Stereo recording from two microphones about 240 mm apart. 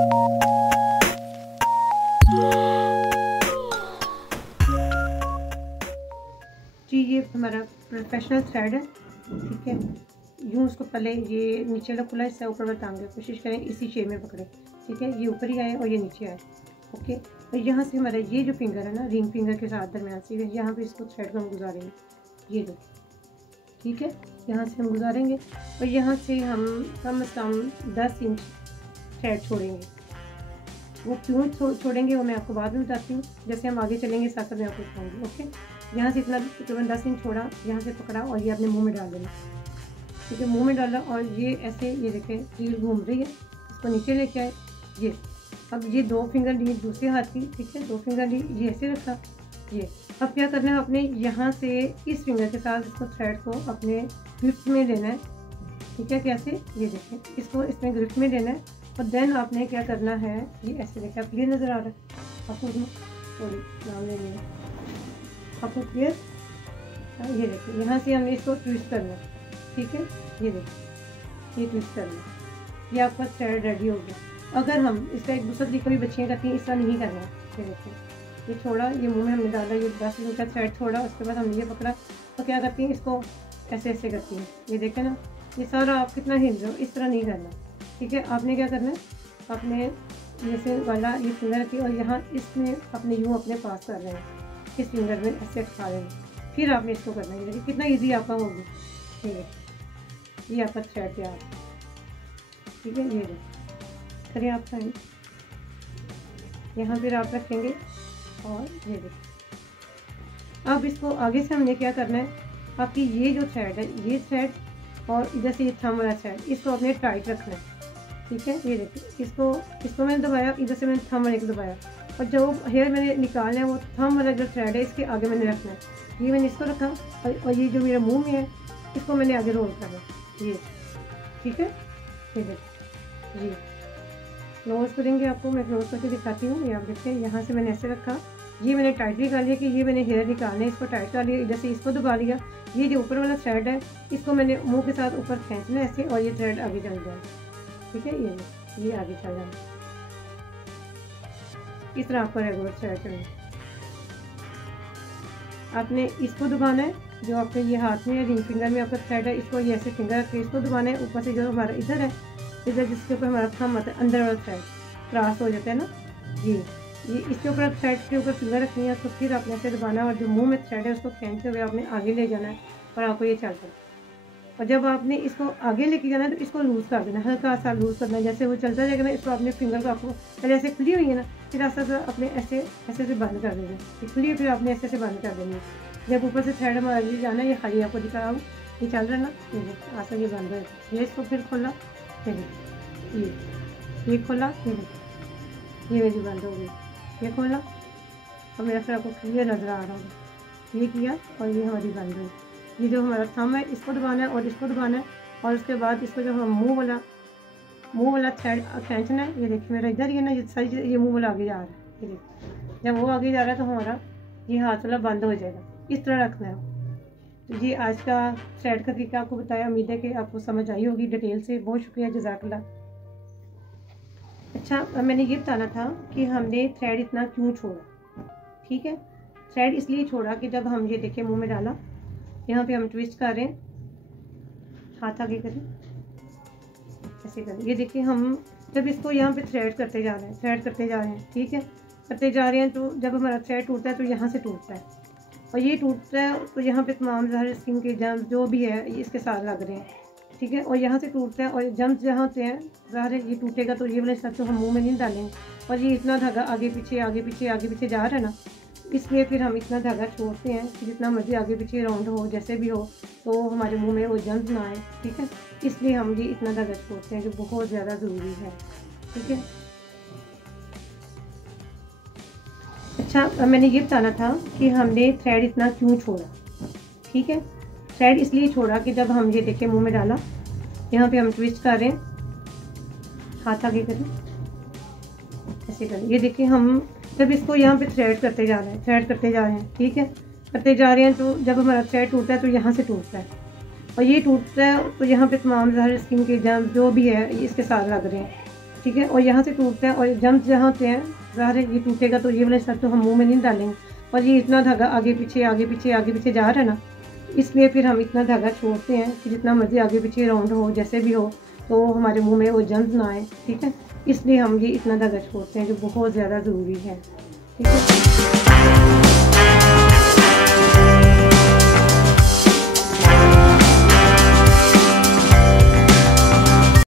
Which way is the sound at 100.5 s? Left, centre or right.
Centre.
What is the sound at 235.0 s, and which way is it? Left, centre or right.
Music, centre.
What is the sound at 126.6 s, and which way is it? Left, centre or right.
Speech, centre.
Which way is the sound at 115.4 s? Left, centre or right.
Centre.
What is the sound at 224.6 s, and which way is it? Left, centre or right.
A woman's voice, centre.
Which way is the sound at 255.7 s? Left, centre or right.
Centre.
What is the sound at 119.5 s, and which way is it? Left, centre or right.
Speech, centre.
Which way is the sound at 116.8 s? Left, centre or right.
Centre.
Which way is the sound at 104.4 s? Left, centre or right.
Centre.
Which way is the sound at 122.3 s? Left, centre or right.
Centre.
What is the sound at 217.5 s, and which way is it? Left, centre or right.
A woman's voice, centre.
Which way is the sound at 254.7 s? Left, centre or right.
Centre.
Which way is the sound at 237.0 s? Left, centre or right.
Centre.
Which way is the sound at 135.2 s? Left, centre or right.
Centre.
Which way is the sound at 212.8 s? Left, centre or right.
Centre.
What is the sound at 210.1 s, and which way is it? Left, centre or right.
A woman's voice, centre.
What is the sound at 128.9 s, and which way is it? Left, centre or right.
Speech, centre.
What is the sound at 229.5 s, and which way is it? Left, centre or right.
A woman's voice, centre.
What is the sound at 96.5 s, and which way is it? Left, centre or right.
Speech, centre.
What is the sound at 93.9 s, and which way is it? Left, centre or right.
Speech, centre.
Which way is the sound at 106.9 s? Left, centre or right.
Centre.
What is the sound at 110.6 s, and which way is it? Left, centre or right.
Speech, centre.